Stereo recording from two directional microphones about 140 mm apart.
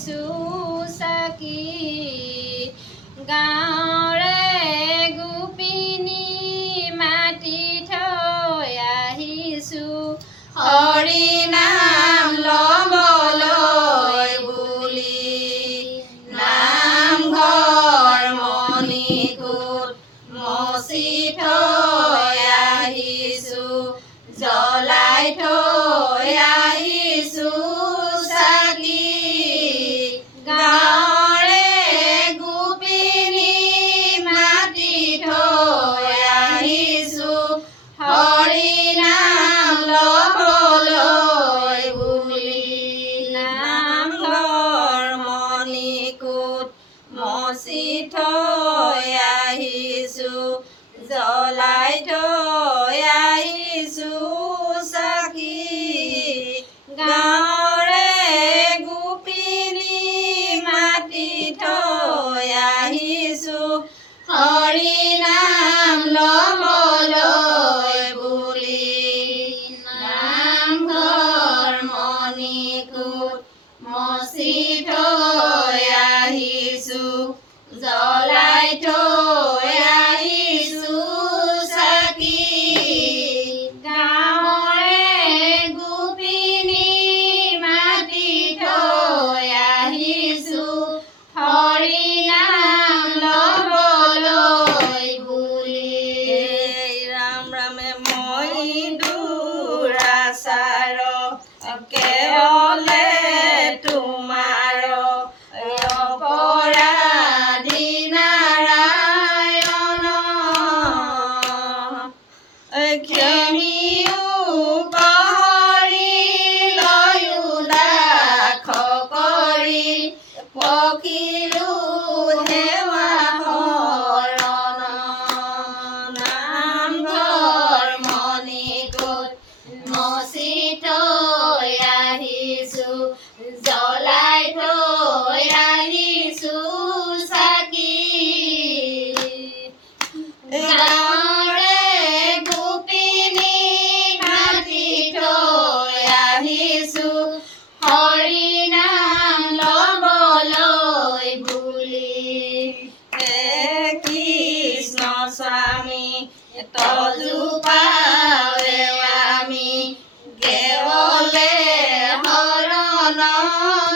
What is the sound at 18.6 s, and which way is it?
Music, 20° left (ahead or behind).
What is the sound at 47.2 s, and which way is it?
Female singing, 5° right (ahead or behind).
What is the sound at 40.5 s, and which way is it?
Music, 20° left (ahead or behind).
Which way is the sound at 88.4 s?
25° left (ahead or behind).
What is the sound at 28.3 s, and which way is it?
Child singing, 20° left (ahead or behind).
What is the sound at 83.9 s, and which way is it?
Child singing, 30° left (ahead or behind).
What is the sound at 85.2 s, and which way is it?
Child singing, centre (ahead or behind).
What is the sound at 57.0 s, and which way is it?
Female singing, 5° right (ahead or behind).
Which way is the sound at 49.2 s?
Centre (ahead or behind).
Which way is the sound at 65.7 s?
5° right (ahead or behind).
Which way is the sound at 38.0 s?
25° left (ahead or behind).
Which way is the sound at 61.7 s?
15° left (ahead or behind).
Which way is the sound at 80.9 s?
25° left (ahead or behind).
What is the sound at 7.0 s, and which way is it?
Child singing, centre (ahead or behind).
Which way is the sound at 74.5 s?
25° left (ahead or behind).